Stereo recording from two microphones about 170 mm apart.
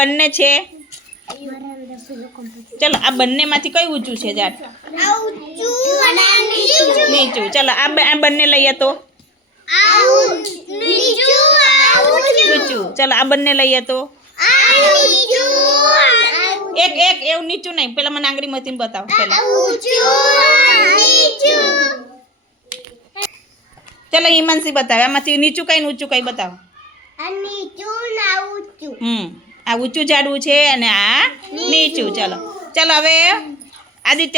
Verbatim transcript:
બંને છે ચલો આ બંનેમાંથી કયું ઊંચું છે ઝાડ નીચું ચલો આ બંને લઈએ તો ઊંચું ચલો આ બંને લઈએ તો એક એક એવું નીચું નહીં પેલા મને આંગળી મતીને બતાવો પેલા ચલો હિમાંશી બતાવે આમાંથી નીચું કઈ ઊંચું કઈ બતાવો હમ આ ઊંચું ઝાડવું છે અને આ નીચું ચલો ચલો હવે આદિત્ય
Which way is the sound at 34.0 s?
5° left (ahead or behind).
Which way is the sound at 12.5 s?
10° left (ahead or behind).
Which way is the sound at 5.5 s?
35° left (ahead or behind).